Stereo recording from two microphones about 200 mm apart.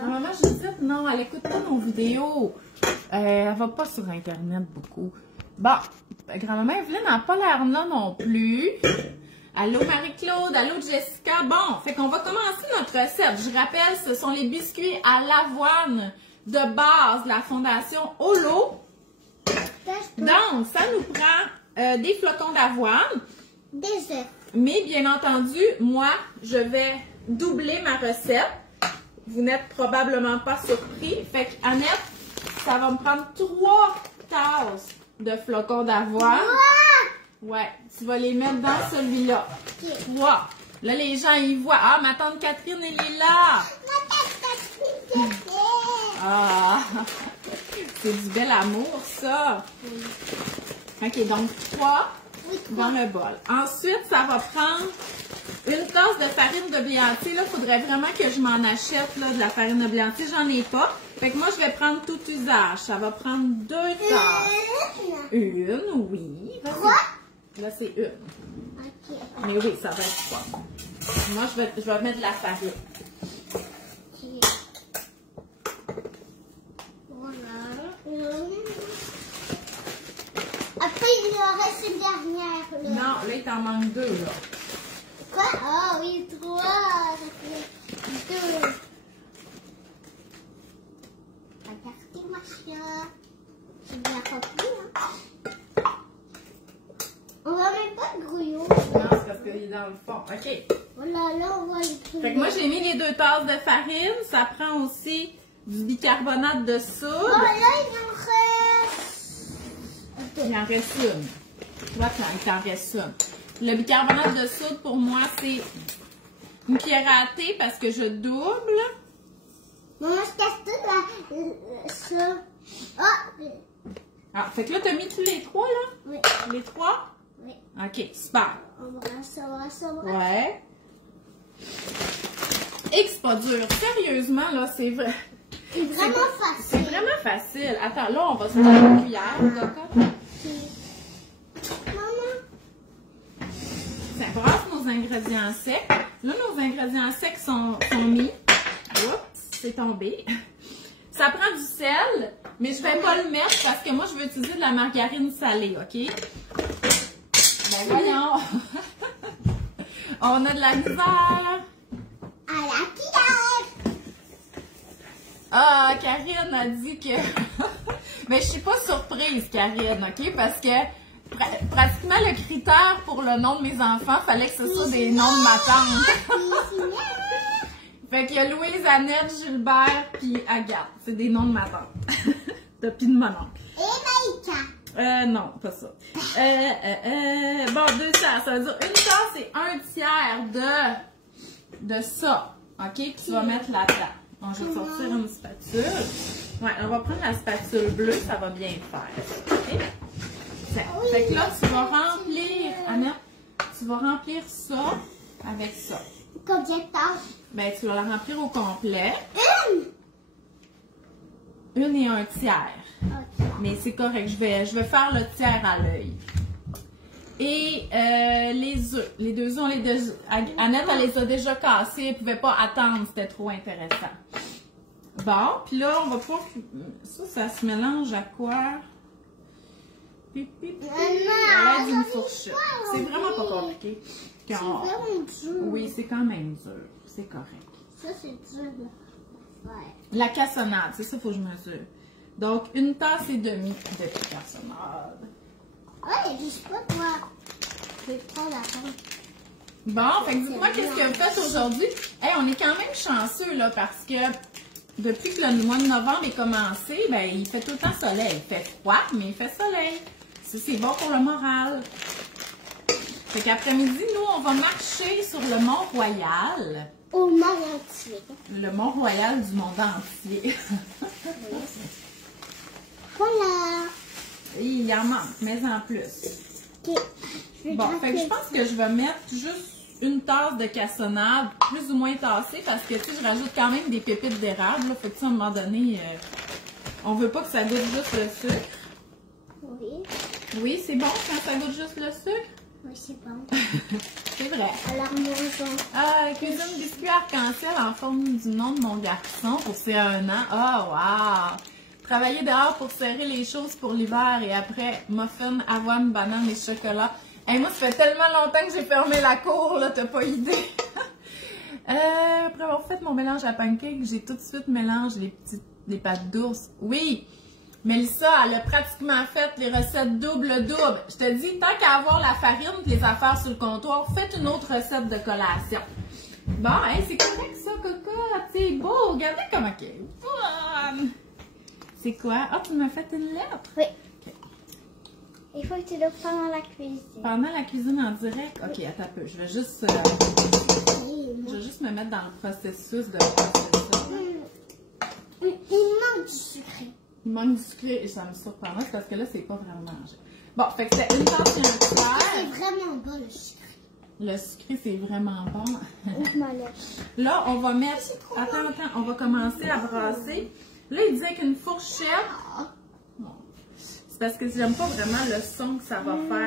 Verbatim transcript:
La maman Judith, non, elle écoute pas nos vidéos. Euh, elle va pas sur Internet beaucoup. Bon, grand-maman Evelyne n'a pas l'air là non plus. Allô Marie-Claude, allô Jessica. Bon, fait qu'on va commencer notre recette. Je rappelle, ce sont les biscuits à l'avoine de base de la Fondation Holo. Donc, ça nous prend euh, des flocons d'avoine. Des œufs. Mais bien entendu, moi, je vais doubler ma recette. Vous n'êtes probablement pas surpris. Fait qu'Annette, ça va me prendre trois tasses de flocons d'avoine. Ouais, tu vas les mettre dans celui-là. Trois. Là, les gens, ils voient. Ah, ma tante Catherine, elle est là. Ma tante Catherine. Ah, c'est du bel amour, ça. Oui. OK, donc trois oui, dans le bol. Ensuite, ça va prendre une tasse de farine de blé entier. Là, il faudrait vraiment que je m'en achète là, de la farine de blé entier. J'en ai pas. Fait que moi, je vais prendre tout usage. Ça va prendre deux tasses. Une, oui. Là, c'est une. Okay. Mais oui, ça va être trois. Moi, je vais, je vais mettre de la farine. Okay. Voilà. Après, il en reste une dernière. Là. Non, là, il t'en manque deux. Là. Quoi? Ah oh, oui, trois. Ça fait deux. Regardez, ma chère. C'est bien rempli, hein? On va même pas de grouillot. Non, c'est parce qu'il est dans le fond. OK. Voilà, là, on va les trouver. Fait que moi, j'ai mis les deux tasses de farine. Ça prend aussi du bicarbonate de soude. Oh, là, il en reste. Il en reste une. Tu vois, il t'en reste une. Le bicarbonate de soude, pour moi, c'est une cuillère à thé parce que je double. Maman, je casse tout la... ça. Oh! Ah, fait que là, t'as mis tous les trois, là? Oui. Les trois? Oui. OK, super. On va ça, on va ça, on va. Ouais. Et que c'est pas dur. Sérieusement, là, c'est vrai. C'est vraiment facile. C'est vraiment facile. Attends, là, on va se faire une cuillère, d'accord? OK. Maman. Ça brasse nos ingrédients secs. Là, nos ingrédients secs sont, sont mis. Oups, c'est tombé. Ça prend du sel, mais je vais pas le mettre parce que moi, je veux utiliser de la margarine salée, OK? Ben voyons! On a de la misère! À la cuillère! Ah, Karine a dit que... Mais je suis pas surprise, Karine, OK? Parce que pr pratiquement le critère pour le nom de mes enfants, fallait que ce soit des noms de ma tante. Fait qu'il y a Louise, Annette, Gilbert, puis Agathe. C'est des noms de ma tante. Puis de mon oncle. Et Maïka. Euh, non, pas ça. Euh, euh, euh, bon, deux tasses. Ça veut dire une tasse et un tiers de de ça, ok? Puis tu vas mettre là-dedans. Donc, je vais sortir une spatule. Ouais, on va prendre la spatule bleue, ça va bien faire. Ok? Fait que là, tu vas remplir, Annette, tu vas remplir ça avec ça. Combien de temps? Ben, tu vas la remplir au complet. Une? Une et un tiers. Okay. Mais c'est correct, je vais, je vais faire le tiers à l'œil. Et euh, les œufs. Les deux œufs, on les déjà, Annette, elle les a déjà cassés. Elle ne pouvait pas attendre, c'était trop intéressant. Bon, puis là, on va pas... Ça, ça se mélange à quoi? Pip, pip, pip. À l'aide d'une fourchette. C'est vraiment pas compliqué. C'est vraiment dur. Oui, c'est quand même dur. C'est correct. Ça, c'est dur. Ouais. La cassonade, c'est ça, il faut que je mesure. Donc, une tasse et demie de cassonade. Ouais, je sais pas toi. Je vais prendre la tasse. Bon, fait que dis-moi qu'est-ce que vous faites aujourd'hui. Hey, on est quand même chanceux, là, parce que depuis que le mois de novembre est commencé, ben, il fait tout le temps soleil. Il fait froid, mais il fait soleil. C'est bon pour le moral. Fait qu'après-midi, nous, on va marcher sur le Mont-Royal. Au monde entier. Le Mont-Royal du monde entier. Voilà. Il y en manque, mais en plus. Okay. Bon, fait que je pense que je vais mettre juste une tasse de cassonade, plus ou moins tassée, parce que, tu sais, je rajoute quand même des pépites d'érable. Fait que, à un moment donné, euh, on veut pas que ça goûte juste le sucre. Oui. Oui, c'est bon quand ça goûte juste le sucre? Oui, c'est bon. C'est vrai. Alors, mangeons. Ah, cuisine biscuit arc-en-ciel en forme du nom de mon garçon pour ses un an. Ah, oh, wow! Travailler dehors pour serrer les choses pour l'hiver et après, muffin, avoine, banane et chocolat. Hey, moi, ça fait tellement longtemps que j'ai fermé la cour, là, t'as pas idée. euh, après avoir fait mon mélange à pancake, j'ai tout de suite mélangé les petites les pâtes d'ours. Oui! Mélissa, elle a pratiquement fait les recettes double-double. Je te dis, tant qu'à avoir la farine et les affaires sur le comptoir, faites une autre recette de collation. Bon, hein, c'est correct ça, Cocotte. C'est beau. Regardez comment c'est fun. C'est quoi? Ah, oh, tu m'as fait une lettre? Oui. Okay. Il faut que tu le fasses pendant la cuisine. Pendant la cuisine en direct? Ok, attends un peu. Je vais juste, euh, oui, je vais juste me mettre dans le processus de processus. Il manque du sucré. Il manque du sucré et ça me surprend parce que là, c'est pas vraiment mangé. Bon, fait que c'est une tasse et un tiers. C'est vraiment bon le sucré. Le sucré, c'est vraiment bon. Là, on va mettre... Attends, attends, on va commencer à brasser. Là, il disait qu'une fourchette... Bon. C'est parce que j'aime pas vraiment le son que ça va faire.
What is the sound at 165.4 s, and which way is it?
A woman's voice, 20° right (ahead or behind).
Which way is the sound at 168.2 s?
20° right (ahead or behind).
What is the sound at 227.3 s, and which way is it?
A woman's voice, 20° right (ahead or behind).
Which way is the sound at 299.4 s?
15° right (ahead or behind).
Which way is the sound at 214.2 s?
20° right (ahead or behind).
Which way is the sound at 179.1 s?
20° right (ahead or behind).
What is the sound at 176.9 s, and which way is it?
Snicker, 10° right (ahead or behind).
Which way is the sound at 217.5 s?
25° right (ahead or behind).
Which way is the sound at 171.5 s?
20° right (ahead or behind).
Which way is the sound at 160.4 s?
20° right (ahead or behind).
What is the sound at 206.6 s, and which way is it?
A child's voice, 15° right (ahead or behind).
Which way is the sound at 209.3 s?
15° right (ahead or behind).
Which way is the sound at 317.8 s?
15° right (ahead or behind).